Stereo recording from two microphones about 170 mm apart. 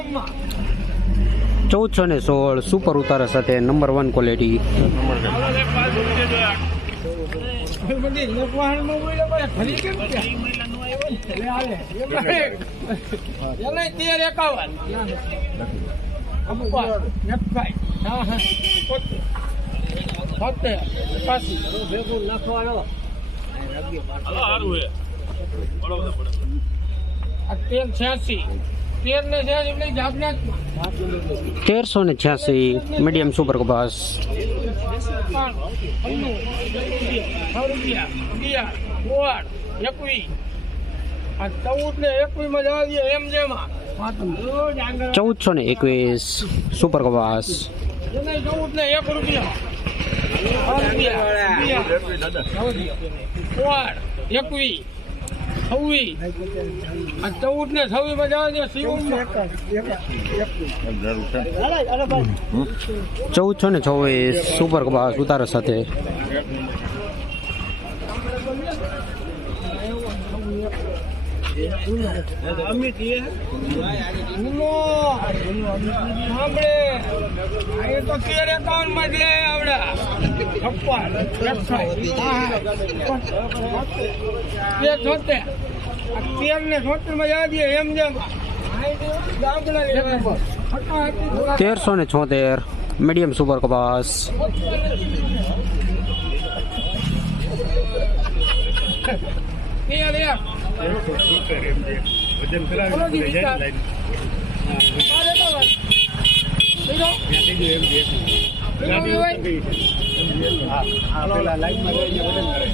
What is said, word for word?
ચૌદસો ને સોળ સુપર ઉતારા સાથે નંબર વન ક્વોલિટી. તેરસો ને છ્યાસી મીડિયમ સુપર કપાસ. ચૌદસો ને એકવીસ સુપર કપાસ. ચૌદ ને એક રૂપિયા એકવી છવ્વી ચૌદ ને છવ્વી ચૌદસો ને છવ્વીસ સુપર કપાસ ઉતારા સાથે. તેરસો ને છોતેર મીડિયમ સુપર કપાસ.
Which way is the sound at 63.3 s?
Centre (ahead or behind).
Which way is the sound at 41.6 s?
20° left (ahead or behind).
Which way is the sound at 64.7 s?
25° left (ahead or behind).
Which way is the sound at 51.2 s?
80° left.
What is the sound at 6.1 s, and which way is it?
Speech, 20° left (ahead or behind).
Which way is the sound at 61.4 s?
45° right (ahead or behind).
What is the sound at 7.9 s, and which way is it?
A man's voice, centre (ahead or behind).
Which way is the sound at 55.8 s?
40° left (ahead or behind).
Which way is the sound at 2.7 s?
25° left (ahead or behind).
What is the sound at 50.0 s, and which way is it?
Vehicle, 20° right (ahead or behind).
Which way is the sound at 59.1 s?
45° right (ahead or behind).